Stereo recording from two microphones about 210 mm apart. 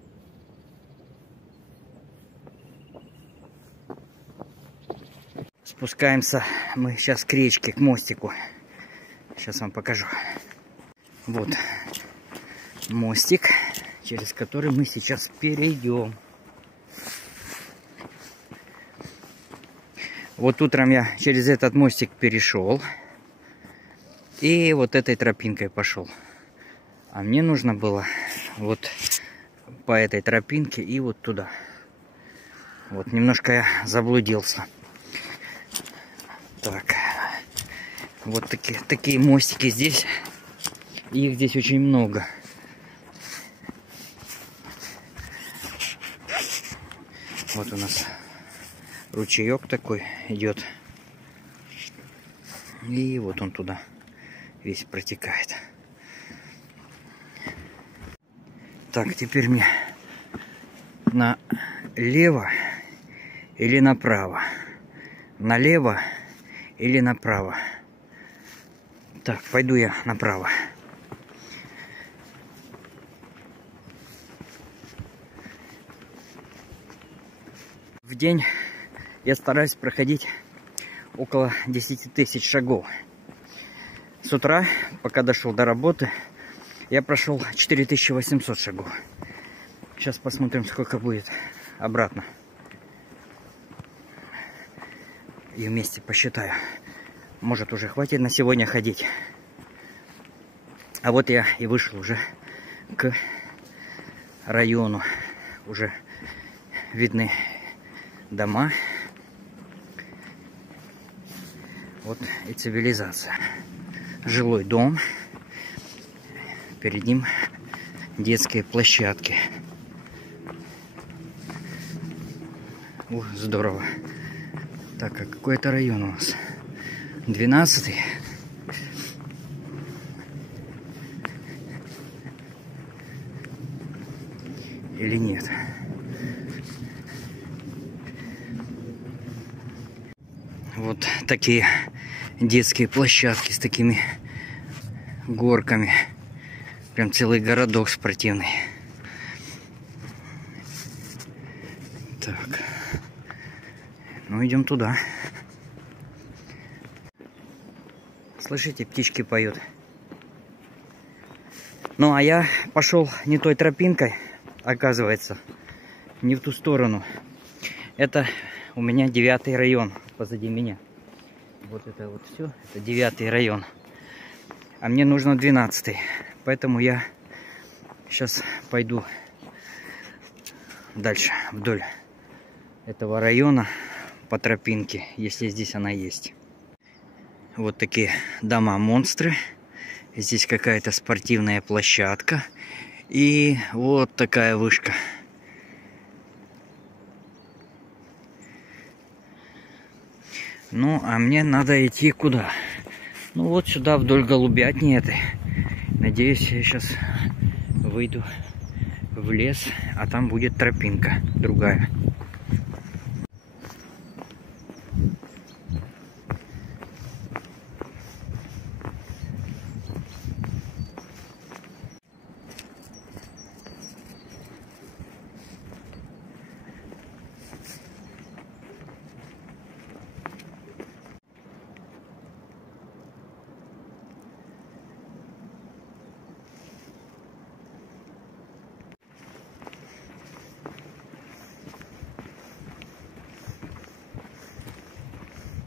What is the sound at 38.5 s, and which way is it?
Speech, 10° right (ahead or behind).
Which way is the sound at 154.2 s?
15° right (ahead or behind).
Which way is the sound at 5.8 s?
10° right (ahead or behind).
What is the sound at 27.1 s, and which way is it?
Speech, 20° right (ahead or behind).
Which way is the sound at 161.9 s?
10° right (ahead or behind).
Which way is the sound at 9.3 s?
15° right (ahead or behind).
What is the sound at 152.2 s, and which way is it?
Whispering, 20° right (ahead or behind).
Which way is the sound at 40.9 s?
20° right (ahead or behind).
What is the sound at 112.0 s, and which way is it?
Speech, 15° right (ahead or behind).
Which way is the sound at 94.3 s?
15° right (ahead or behind).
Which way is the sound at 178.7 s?
15° right (ahead or behind).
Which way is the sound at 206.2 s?
15° right (ahead or behind).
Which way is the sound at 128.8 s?
20° right (ahead or behind).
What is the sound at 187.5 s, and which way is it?
Speech, 5° right (ahead or behind).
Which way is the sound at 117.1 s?
15° right (ahead or behind).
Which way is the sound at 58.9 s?
10° right (ahead or behind).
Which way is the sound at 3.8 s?
15° right (ahead or behind).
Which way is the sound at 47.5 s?
15° right (ahead or behind).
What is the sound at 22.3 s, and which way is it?
Speech, 10° right (ahead or behind).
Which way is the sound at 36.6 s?
10° right (ahead or behind).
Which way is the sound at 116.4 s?
15° right (ahead or behind).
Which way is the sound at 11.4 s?
15° right (ahead or behind).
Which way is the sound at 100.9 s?
15° right (ahead or behind).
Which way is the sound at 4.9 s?
30° right (ahead or behind).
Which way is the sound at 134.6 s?
20° right (ahead or behind).